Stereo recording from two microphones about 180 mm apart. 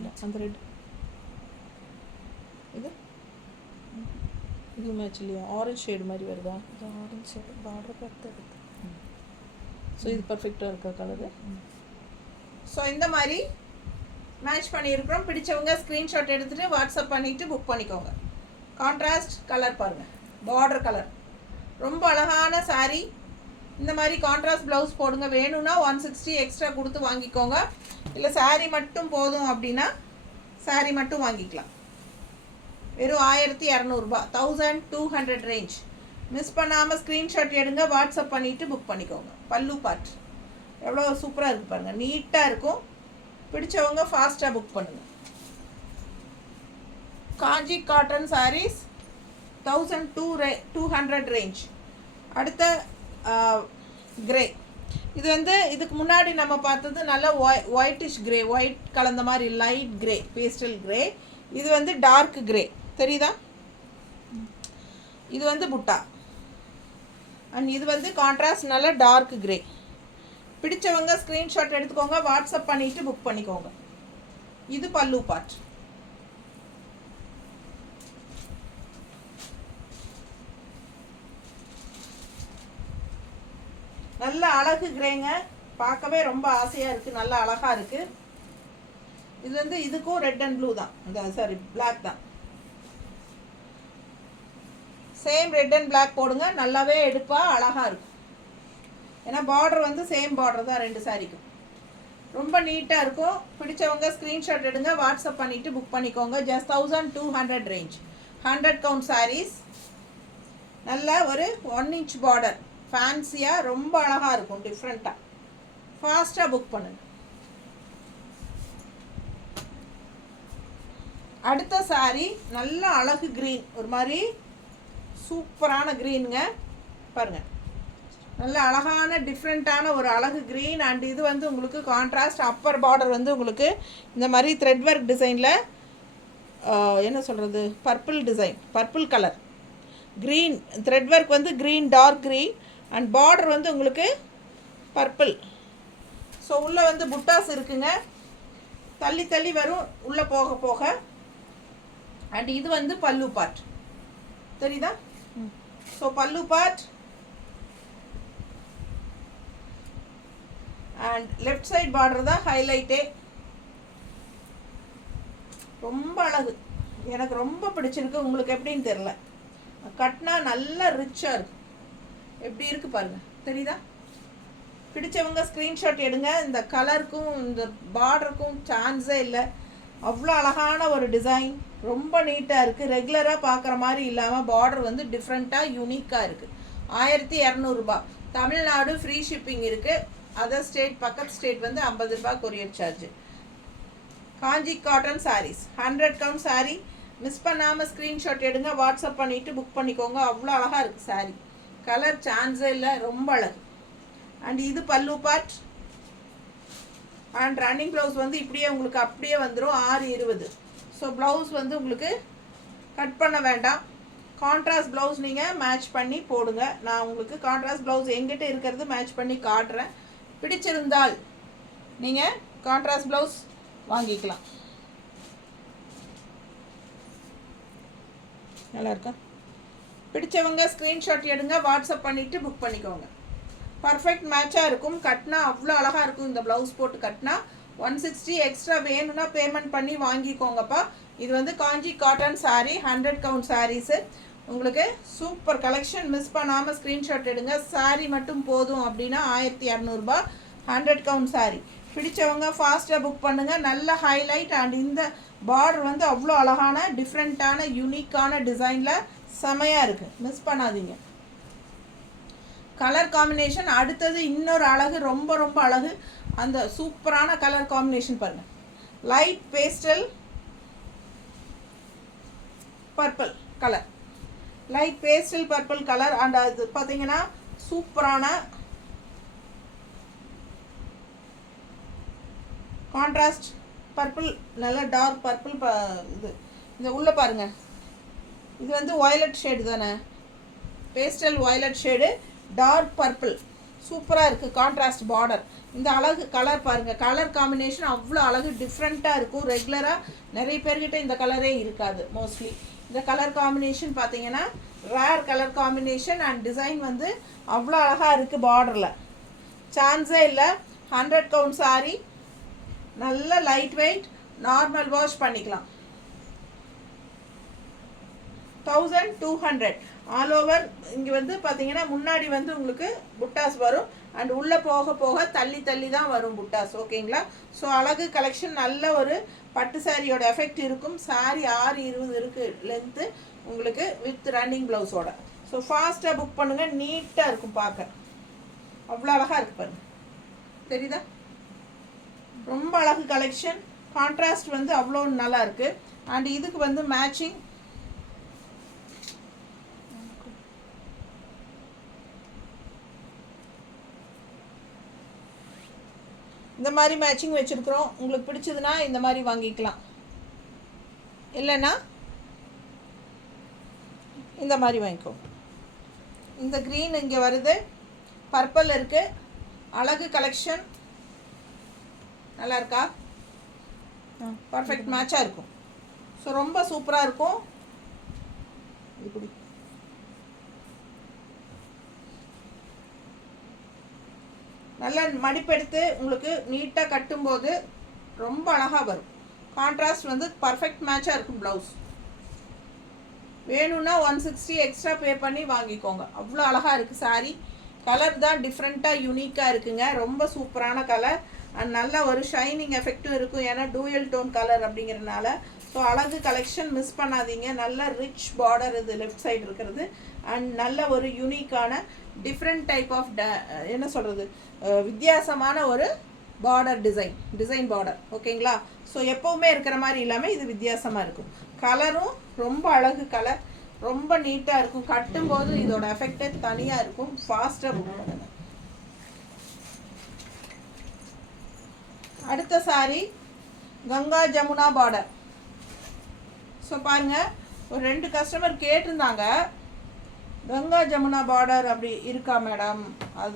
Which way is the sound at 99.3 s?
15° left (ahead or behind).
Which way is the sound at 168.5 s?
15° left (ahead or behind).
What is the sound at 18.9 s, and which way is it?
A woman's voice, 20° left (ahead or behind).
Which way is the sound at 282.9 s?
15° left (ahead or behind).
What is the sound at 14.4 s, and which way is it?
A woman's voice, 20° left (ahead or behind).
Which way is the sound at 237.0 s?
20° left (ahead or behind).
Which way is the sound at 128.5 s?
15° left (ahead or behind).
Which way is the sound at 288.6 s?
20° left (ahead or behind).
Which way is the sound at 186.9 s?
20° left (ahead or behind).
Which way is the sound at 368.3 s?
25° left (ahead or behind).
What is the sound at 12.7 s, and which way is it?
A woman's voice, 25° left (ahead or behind).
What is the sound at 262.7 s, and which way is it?
A woman's voice, 20° left (ahead or behind).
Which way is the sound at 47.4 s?
30° left (ahead or behind).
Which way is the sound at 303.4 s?
20° left (ahead or behind).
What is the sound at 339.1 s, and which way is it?
A woman's voice, 15° left (ahead or behind).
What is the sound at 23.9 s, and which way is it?
A woman's voice, 20° left (ahead or behind).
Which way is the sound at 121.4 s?
20° left (ahead or behind).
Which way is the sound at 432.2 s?
20° left (ahead or behind).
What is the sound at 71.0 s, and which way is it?
A woman's voice, 20° left (ahead or behind).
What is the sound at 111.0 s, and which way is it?
Speech, 15° left (ahead or behind).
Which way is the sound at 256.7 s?
20° left (ahead or behind).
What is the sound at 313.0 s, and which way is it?
A woman's voice, 15° left (ahead or behind).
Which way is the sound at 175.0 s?
20° left (ahead or behind).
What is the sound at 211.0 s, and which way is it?
A woman's voice, 15° left (ahead or behind).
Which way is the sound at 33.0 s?
20° left (ahead or behind).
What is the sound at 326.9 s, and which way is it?
A woman's voice, 15° left (ahead or behind).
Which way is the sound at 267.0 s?
25° left (ahead or behind).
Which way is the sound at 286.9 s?
20° left (ahead or behind).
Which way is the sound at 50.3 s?
15° left (ahead or behind).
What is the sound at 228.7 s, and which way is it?
Speech, 35° left (ahead or behind).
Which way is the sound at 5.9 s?
30° left (ahead or behind).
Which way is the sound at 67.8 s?
25° left (ahead or behind).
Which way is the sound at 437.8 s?
15° left (ahead or behind).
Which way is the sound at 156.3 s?
15° left (ahead or behind).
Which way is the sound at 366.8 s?
20° left (ahead or behind).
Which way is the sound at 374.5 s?
25° left (ahead or behind).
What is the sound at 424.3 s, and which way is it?
A woman's voice, 15° left (ahead or behind).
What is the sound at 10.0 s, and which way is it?
Speech, 30° left (ahead or behind).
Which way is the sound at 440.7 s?
20° left (ahead or behind).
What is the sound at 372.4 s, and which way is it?
A woman's voice, 20° left (ahead or behind).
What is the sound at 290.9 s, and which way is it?
A woman's voice, 25° left (ahead or behind).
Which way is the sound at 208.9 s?
15° left (ahead or behind).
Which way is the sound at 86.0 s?
15° left (ahead or behind).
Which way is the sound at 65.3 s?
25° left (ahead or behind).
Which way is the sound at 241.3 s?
25° left (ahead or behind).